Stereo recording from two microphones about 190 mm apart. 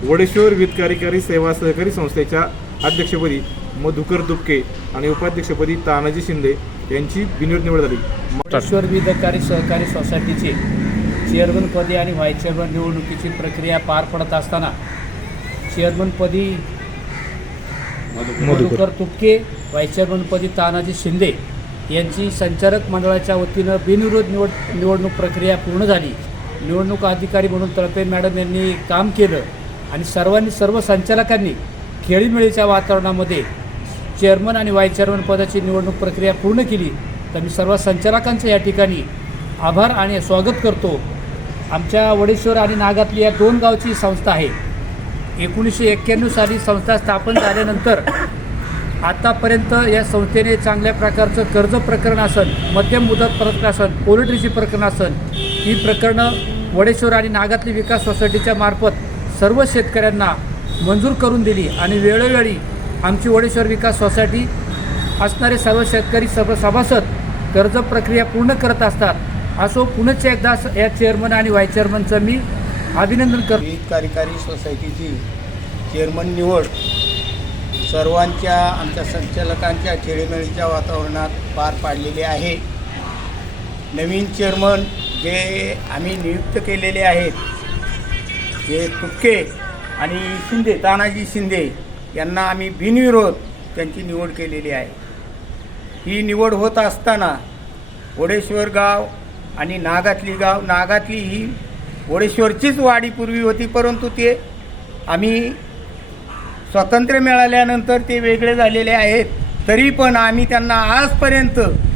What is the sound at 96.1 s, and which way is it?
A man's voice, 10° right (ahead or behind).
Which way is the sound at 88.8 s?
5° right (ahead or behind).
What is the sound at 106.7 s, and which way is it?
A man's voice, 5° right (ahead or behind).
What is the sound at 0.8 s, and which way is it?
A man's voice, 5° right (ahead or behind).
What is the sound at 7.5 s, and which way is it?
A man's voice, 10° right (ahead or behind).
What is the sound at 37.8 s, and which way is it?
A man's voice, 20° right (ahead or behind).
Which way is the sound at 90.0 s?
5° left (ahead or behind).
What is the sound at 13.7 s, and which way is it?
A man's voice, 15° right (ahead or behind).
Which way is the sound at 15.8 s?
15° right (ahead or behind).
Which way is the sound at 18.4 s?
10° right (ahead or behind).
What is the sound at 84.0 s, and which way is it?
Speech, 5° right (ahead or behind).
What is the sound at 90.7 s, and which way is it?
A man's voice, 10° right (ahead or behind).